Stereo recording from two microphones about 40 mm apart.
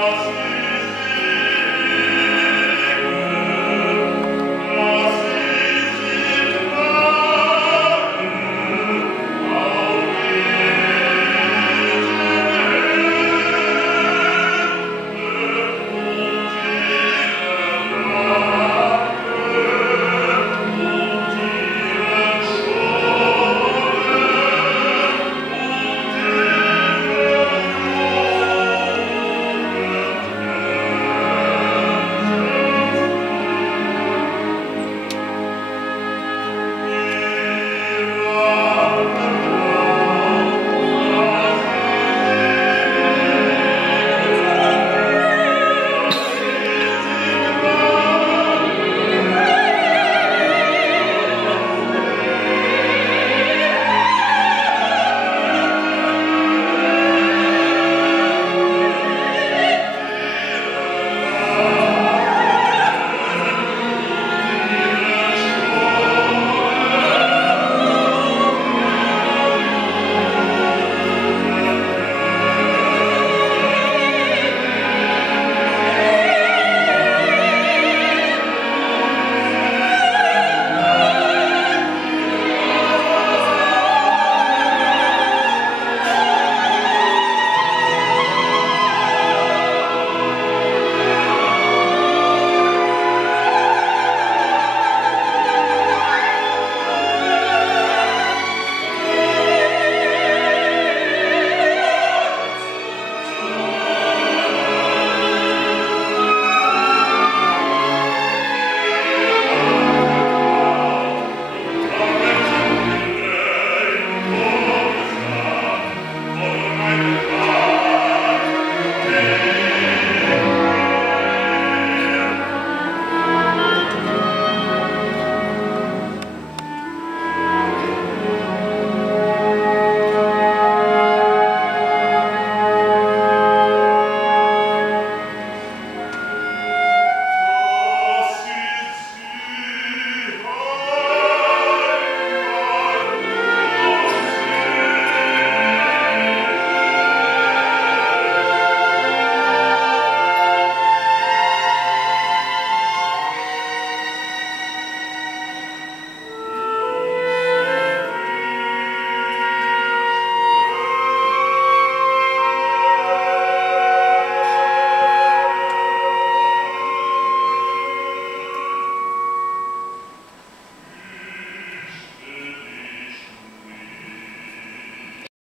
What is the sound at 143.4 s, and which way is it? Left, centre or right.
Music, centre.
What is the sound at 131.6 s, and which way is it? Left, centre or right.
Music, centre.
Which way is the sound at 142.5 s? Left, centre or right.
Centre.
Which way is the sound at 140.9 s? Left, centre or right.
Centre.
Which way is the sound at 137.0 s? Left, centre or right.
Centre.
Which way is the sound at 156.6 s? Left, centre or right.
Centre.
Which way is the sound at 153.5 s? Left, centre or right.
Left.